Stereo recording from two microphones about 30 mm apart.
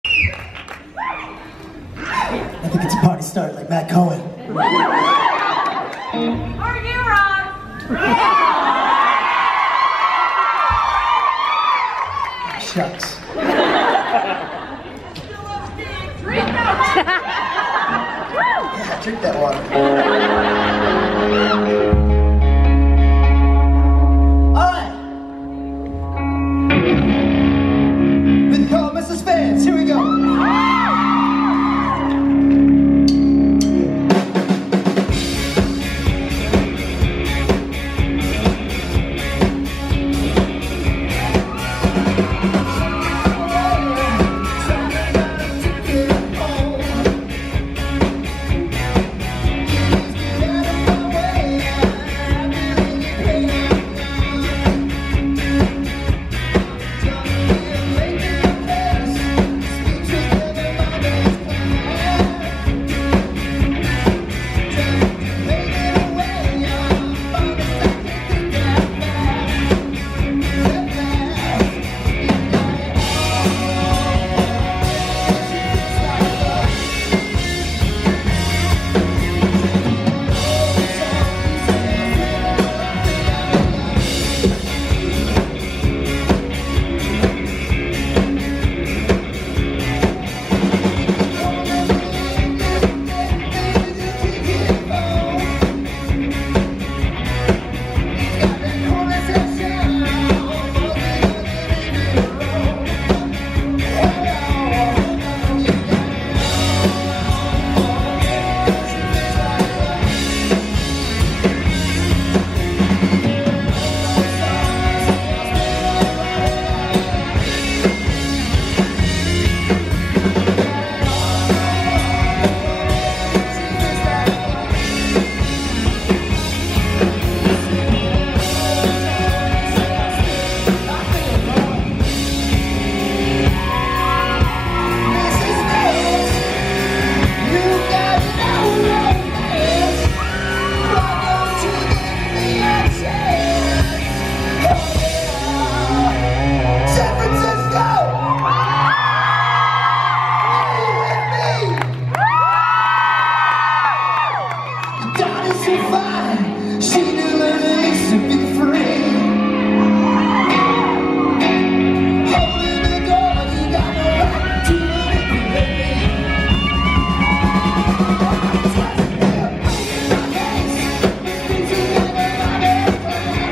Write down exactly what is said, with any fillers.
I think it's a party start like Matt Cohen. Or you, Rob. Shucks. Drink that water. Yeah, drink that water. All right. With call Missus Fans, here we go.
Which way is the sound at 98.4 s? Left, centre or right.
Centre.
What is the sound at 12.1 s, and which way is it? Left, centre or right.
Crowd, left.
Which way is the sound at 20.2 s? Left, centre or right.
Centre.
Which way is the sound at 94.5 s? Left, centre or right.
Centre.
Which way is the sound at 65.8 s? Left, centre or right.
Centre.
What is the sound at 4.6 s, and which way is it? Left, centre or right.
Crowd, left.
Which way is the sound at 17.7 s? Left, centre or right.
Right.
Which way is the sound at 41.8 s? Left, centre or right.
Centre.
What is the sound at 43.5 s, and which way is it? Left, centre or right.
Music, centre.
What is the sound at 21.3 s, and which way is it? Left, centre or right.
Vehicle, left.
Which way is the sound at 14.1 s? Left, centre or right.
Left.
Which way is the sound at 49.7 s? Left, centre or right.
Centre.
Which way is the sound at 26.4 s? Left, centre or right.
Left.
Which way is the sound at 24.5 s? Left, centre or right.
Left.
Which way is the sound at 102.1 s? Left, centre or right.
Centre.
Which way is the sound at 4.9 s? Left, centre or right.
Left.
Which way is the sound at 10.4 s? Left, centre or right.
Centre.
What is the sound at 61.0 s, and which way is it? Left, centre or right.
Music, centre.